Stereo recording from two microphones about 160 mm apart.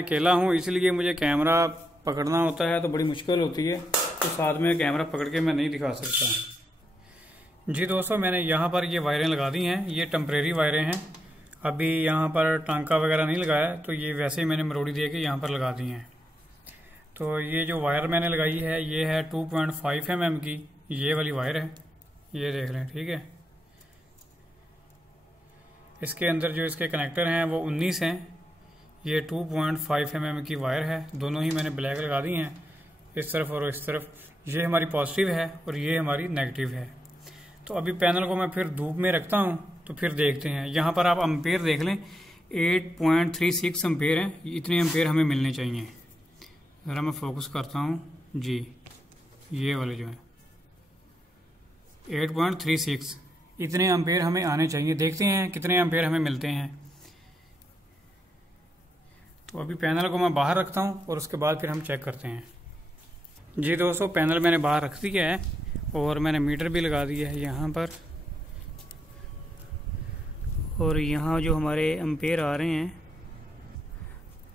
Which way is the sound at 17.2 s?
10° right (ahead or behind).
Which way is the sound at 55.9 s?
5° right (ahead or behind).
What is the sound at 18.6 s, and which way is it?
A man's voice, 5° right (ahead or behind).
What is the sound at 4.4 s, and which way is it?
A man's voice, 15° left (ahead or behind).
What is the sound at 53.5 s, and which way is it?
Speech, 20° right (ahead or behind).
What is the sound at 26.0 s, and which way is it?
A man's voice, 10° right (ahead or behind).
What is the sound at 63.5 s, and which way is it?
A man's voice, 10° right (ahead or behind).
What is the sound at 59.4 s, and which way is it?
A man's voice, 5° left (ahead or behind).